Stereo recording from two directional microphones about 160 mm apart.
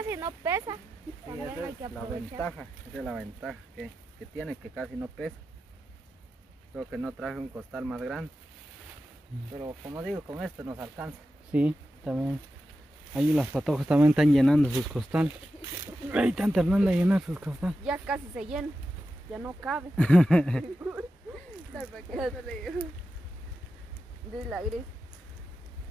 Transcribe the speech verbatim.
Casi no pesa. Sí, también esa hay que aprovechar. La ventaja, esa es la ventaja que, que tiene, que casi no pesa. Creo que no traje un costal más grande. Pero como digo, con esto nos alcanza. Sí, también. Ahí las patojas también están llenando sus costales. Ahí están terminando de llenar sus costales. Ya casi se llena. Ya no cabe. Dice la gris.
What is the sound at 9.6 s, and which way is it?
Speech, 20° right (ahead or behind).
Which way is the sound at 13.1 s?
Centre (ahead or behind).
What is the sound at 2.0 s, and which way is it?
Speech, 5° left (ahead or behind).